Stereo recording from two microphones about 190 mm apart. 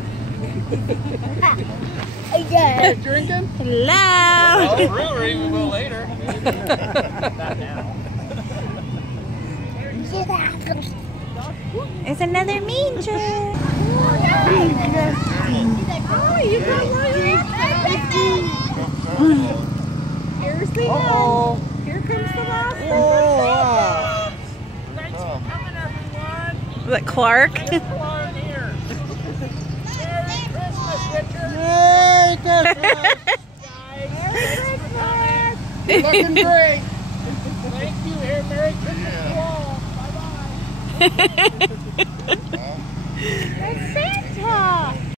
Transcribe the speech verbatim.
Yeah. Drinking? Hello. Well, brewery, we will later. Not now. It's another major. Oh, you got one. Here's the end. Here comes the last one. Oh. Thanks for coming, everyone. Is that Clark? Here's Clark here. Merry Christmas, Richard. Merry Christmas, guys. Merry Christmas. You're looking great. Thank you. Here, Merry Christmas to all. Bye-bye. That's Santa.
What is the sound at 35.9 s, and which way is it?
Speech, 30° left (ahead or behind).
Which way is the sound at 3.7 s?
30° left (ahead or behind).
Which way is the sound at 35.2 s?
45° left (ahead or behind).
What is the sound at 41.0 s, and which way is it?
Vehicle, 35° left (ahead or behind).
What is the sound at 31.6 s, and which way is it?
Baby cry, 25° right (ahead or behind).